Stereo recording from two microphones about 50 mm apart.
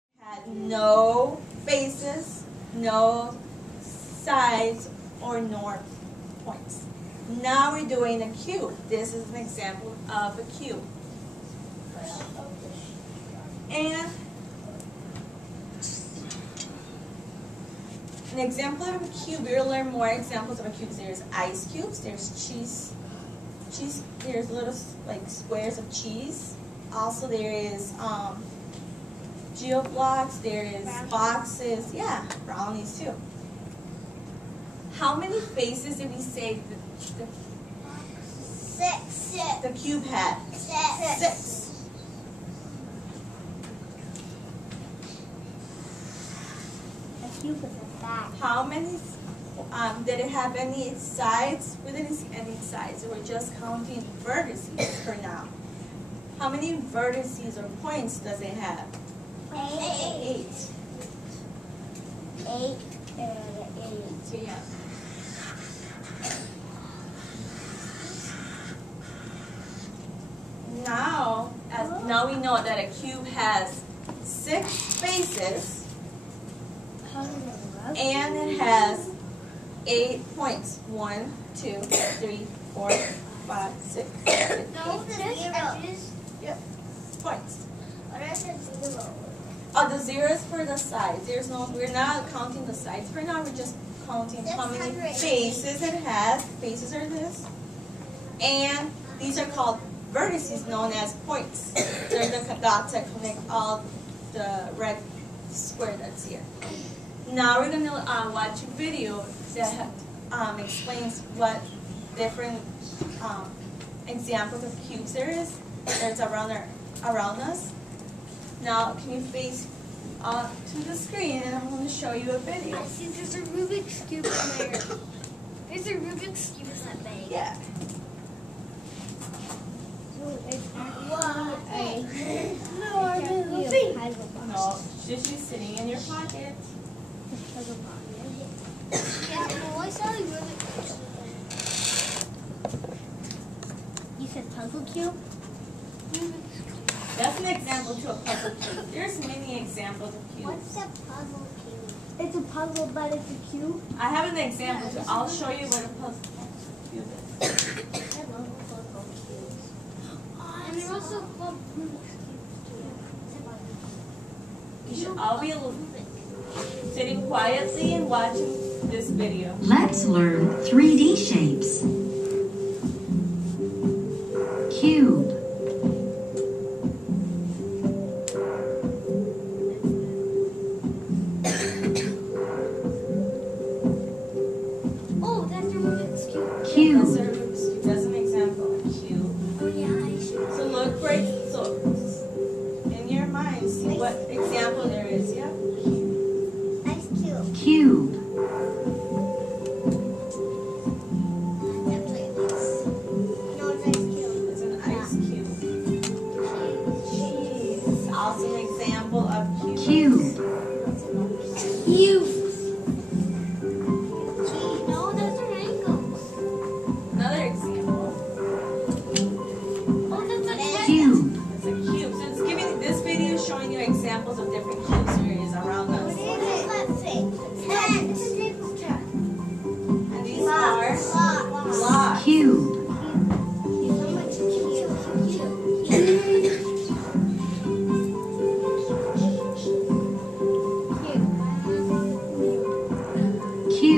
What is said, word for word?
Had no faces, no sides, or nor points. Now we're doing a cube. This is an example of a cube. And an example of a cube, we'll learn more examples of a cube. There's ice cubes, there's cheese, cheese, there's little like squares of cheese. Also there is um, geoblocks, there is boxes, yeah, brownies too. How many faces did we say the, the, Six. Six. the cube had? Six. Six. The cube was a back. How many, um, did it have any sides? We didn't see any sides. We're just counting vertices for now. How many vertices or points does it have? Eight. Eight. Eight and eight. So yeah. Now, as now we know that a cube has six faces and it has eight points. One, two, three, four, five, six, seven, eight. Yep. Points. Oh, the zeros for the sides. There's no. We're not counting the sides for now. We're just counting how many faces it has. Faces are this, and these are called vertices, known as points. They're the dots that connect all the red square that's here. Now we're gonna uh, watch a video that um, explains what different um, examples of cubes there is. There's around our, around us. Now, can you face uh, to the screen, and I'm going to show you a video. I see there's a Rubik's Cube in there. There's a Rubik's Cube in that bag. Yeah. No, I'm moving. No, just you sitting in your pocket. Yeah, well, I saw the Rubik's Cube. You said puzzle cube? That's an example to a puzzle cube. There's many examples of cubes. What's a puzzle cube? It's a puzzle, but it's a cube. I have an example too. I'll show you what a puzzle cube is. I love puzzle cubes. Oh, and they're also called Rubik's cubes too. You should all be sitting quietly and watching this video. Let's learn three D shapes. Cube. Cube. No, it's ice cube. It's an ice cube. Cheese. Also an example of cube. Cube. Cube. No, those are angles. Another example. Oh, that's a cube. It's a cube. So it's giving this video is showing you examples of different cubes areas around us. Let's see. And these are blocks. Cube.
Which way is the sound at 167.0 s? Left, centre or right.
Centre.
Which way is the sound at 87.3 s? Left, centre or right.
Centre.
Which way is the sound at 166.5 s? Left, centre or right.
Centre.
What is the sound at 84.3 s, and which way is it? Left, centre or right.
Throat clearing, left.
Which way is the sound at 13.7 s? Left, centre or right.
Centre.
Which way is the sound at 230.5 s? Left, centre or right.
Centre.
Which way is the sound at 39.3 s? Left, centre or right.
Centre.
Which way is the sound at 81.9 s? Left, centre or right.
Left.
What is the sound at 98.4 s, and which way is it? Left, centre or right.
A woman's voice, centre.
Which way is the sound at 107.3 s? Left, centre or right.
Centre.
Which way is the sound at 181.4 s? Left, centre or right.
Centre.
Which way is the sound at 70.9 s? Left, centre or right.
Centre.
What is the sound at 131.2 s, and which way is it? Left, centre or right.
Speech, centre.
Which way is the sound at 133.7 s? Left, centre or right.
Centre.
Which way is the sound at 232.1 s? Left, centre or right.
Centre.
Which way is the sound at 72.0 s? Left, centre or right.
Centre.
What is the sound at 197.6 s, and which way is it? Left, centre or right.
Music, centre.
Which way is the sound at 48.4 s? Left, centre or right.
Centre.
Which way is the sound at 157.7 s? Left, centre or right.
Centre.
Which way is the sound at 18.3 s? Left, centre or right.
Centre.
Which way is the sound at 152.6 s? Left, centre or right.
Left.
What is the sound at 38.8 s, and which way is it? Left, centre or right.
A child's voice, right.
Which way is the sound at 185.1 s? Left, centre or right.
Centre.